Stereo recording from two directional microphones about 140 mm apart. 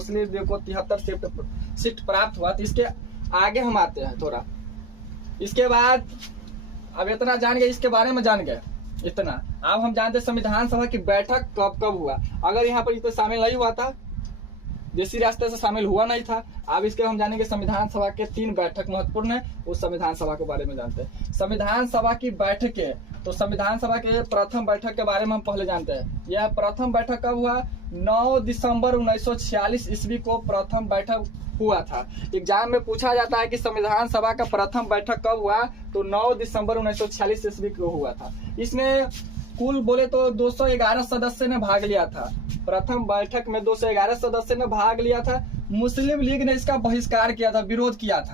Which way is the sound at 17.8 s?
55° right (ahead or behind).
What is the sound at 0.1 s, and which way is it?
Speech, 20° right (ahead or behind).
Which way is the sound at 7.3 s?
45° right (ahead or behind).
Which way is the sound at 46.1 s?
35° right (ahead or behind).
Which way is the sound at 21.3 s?
35° right (ahead or behind).